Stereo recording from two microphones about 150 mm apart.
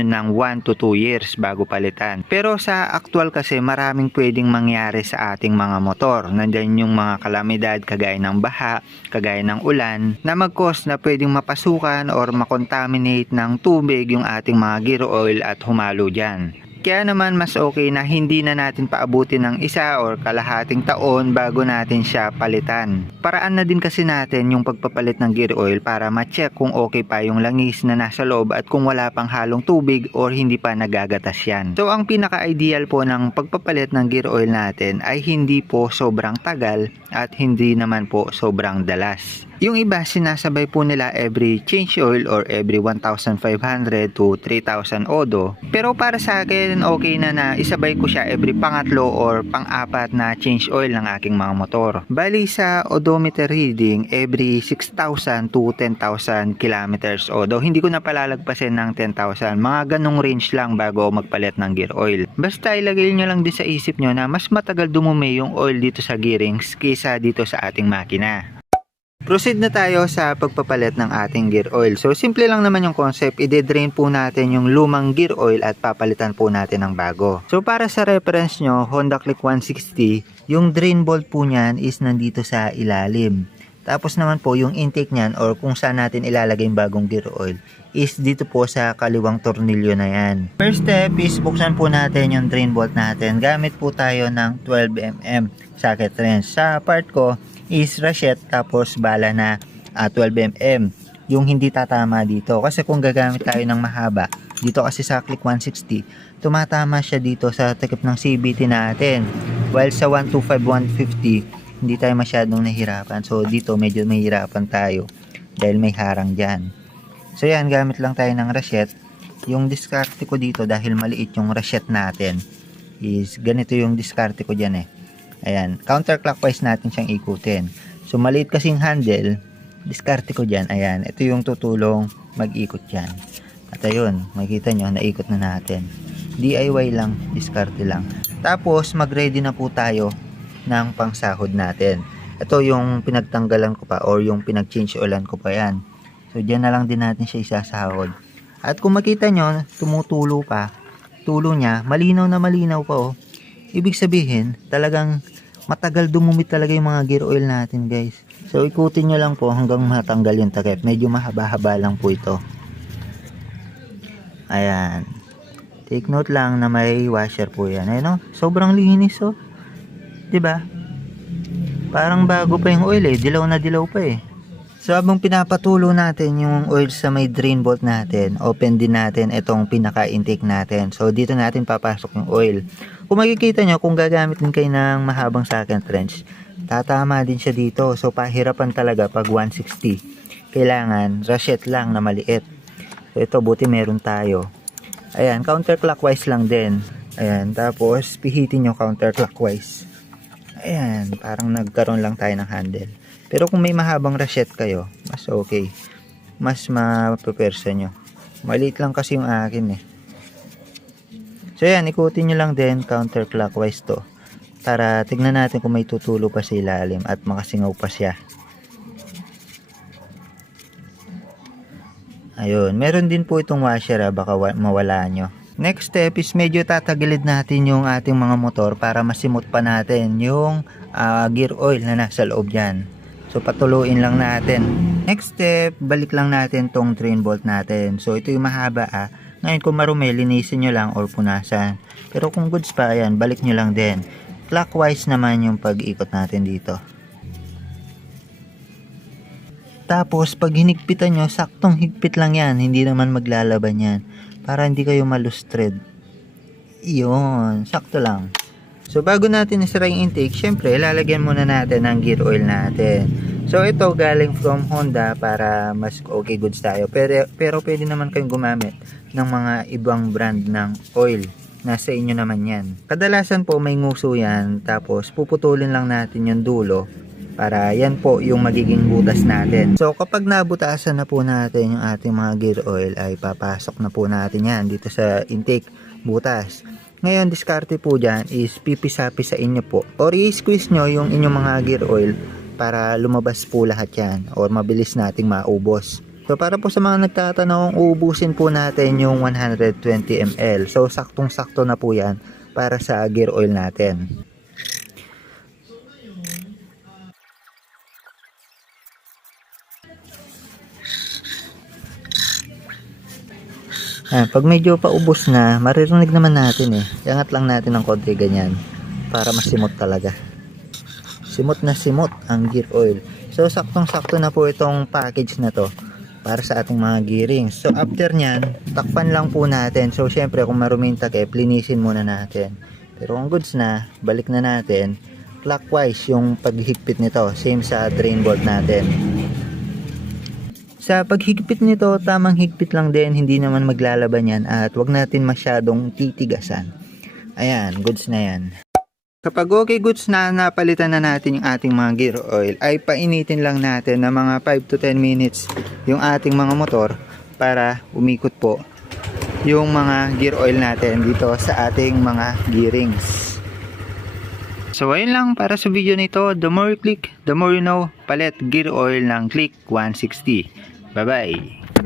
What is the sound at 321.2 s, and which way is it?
Speech, 25° right (ahead or behind).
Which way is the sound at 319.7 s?
20° right (ahead or behind).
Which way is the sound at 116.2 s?
Centre (ahead or behind).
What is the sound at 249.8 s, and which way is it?
Speech, 5° left (ahead or behind).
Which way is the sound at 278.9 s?
15° right (ahead or behind).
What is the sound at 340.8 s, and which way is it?
Speech, 10° right (ahead or behind).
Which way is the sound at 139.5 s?
Centre (ahead or behind).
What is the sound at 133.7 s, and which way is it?
Speech, centre (ahead or behind).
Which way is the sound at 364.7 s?
10° right (ahead or behind).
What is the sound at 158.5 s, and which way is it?
Speech, 25° right (ahead or behind).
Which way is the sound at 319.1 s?
35° right (ahead or behind).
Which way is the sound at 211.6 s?
Centre (ahead or behind).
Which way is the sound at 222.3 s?
10° right (ahead or behind).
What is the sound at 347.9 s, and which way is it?
Speech, 10° right (ahead or behind).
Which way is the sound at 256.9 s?
Centre (ahead or behind).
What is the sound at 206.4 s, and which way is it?
Speech, centre (ahead or behind).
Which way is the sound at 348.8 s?
Centre (ahead or behind).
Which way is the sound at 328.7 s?
20° right (ahead or behind).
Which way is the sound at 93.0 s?
Centre (ahead or behind).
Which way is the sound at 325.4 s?
25° right (ahead or behind).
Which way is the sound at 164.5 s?
20° right (ahead or behind).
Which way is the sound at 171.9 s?
15° right (ahead or behind).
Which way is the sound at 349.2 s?
Centre (ahead or behind).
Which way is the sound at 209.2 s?
Centre (ahead or behind).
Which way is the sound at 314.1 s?
10° right (ahead or behind).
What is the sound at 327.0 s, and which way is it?
Speech, 40° right (ahead or behind).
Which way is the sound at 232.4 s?
10° right (ahead or behind).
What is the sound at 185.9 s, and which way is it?
Speech, 10° right (ahead or behind).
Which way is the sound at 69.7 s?
Centre (ahead or behind).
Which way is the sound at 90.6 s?
10° right (ahead or behind).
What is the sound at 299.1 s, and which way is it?
Speech, 5° right (ahead or behind).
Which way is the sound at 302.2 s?
20° right (ahead or behind).